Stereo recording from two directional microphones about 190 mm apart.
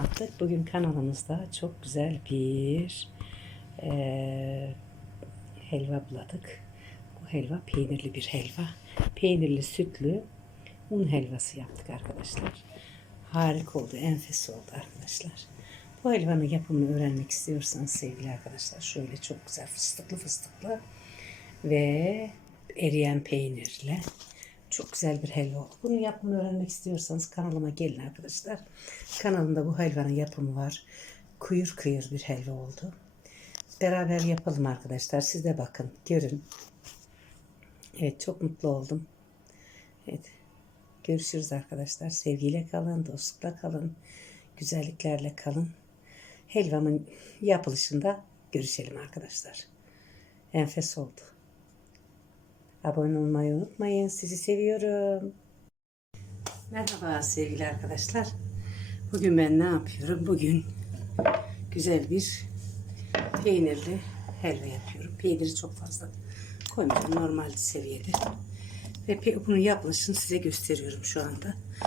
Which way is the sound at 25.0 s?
10° left (ahead or behind).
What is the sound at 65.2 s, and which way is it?
Speech, 15° left (ahead or behind).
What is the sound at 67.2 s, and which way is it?
Speech, 20° left (ahead or behind).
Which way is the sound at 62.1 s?
15° left (ahead or behind).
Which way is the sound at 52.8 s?
10° left (ahead or behind).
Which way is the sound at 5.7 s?
Centre (ahead or behind).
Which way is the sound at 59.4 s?
15° left (ahead or behind).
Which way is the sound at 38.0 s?
10° left (ahead or behind).